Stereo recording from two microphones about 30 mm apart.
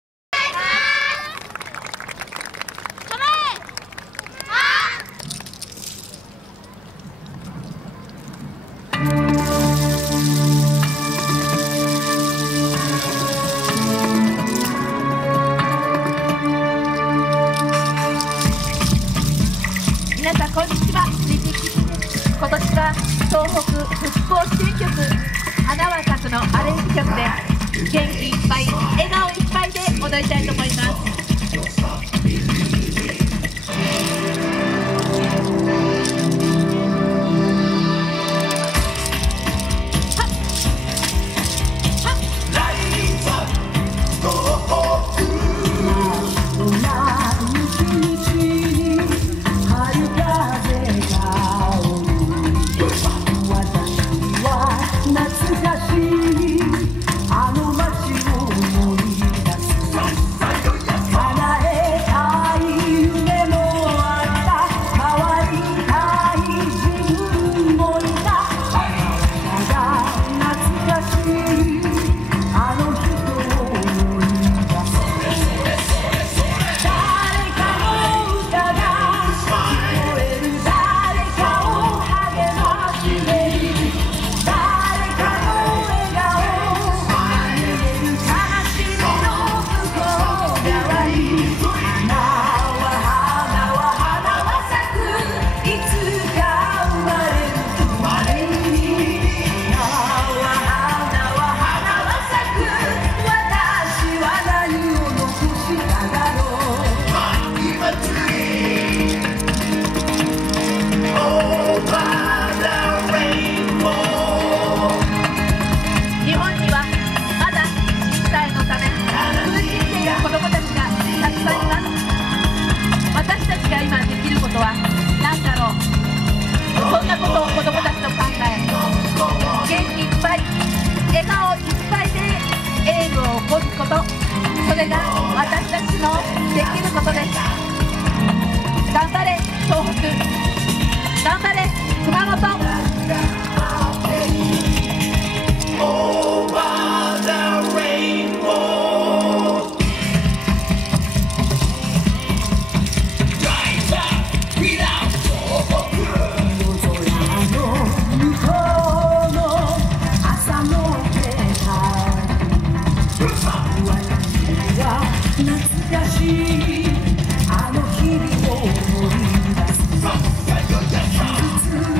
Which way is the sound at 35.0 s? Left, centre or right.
Centre.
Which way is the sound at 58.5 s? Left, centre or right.
Centre.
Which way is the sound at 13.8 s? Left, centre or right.
Centre.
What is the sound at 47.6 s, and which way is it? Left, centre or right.
Music, centre.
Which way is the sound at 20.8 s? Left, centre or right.
Centre.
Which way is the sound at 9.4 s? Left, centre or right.
Centre.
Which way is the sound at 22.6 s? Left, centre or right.
Centre.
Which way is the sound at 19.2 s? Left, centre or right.
Centre.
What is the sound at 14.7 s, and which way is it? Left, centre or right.
Music, centre.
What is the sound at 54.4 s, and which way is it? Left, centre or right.
Music, centre.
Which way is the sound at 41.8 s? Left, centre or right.
Centre.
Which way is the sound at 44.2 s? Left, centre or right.
Centre.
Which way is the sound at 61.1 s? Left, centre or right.
Centre.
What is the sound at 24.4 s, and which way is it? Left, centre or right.
Speech, centre.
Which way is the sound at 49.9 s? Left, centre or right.
Centre.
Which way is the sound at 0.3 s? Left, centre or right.
Centre.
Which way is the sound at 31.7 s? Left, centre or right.
Centre.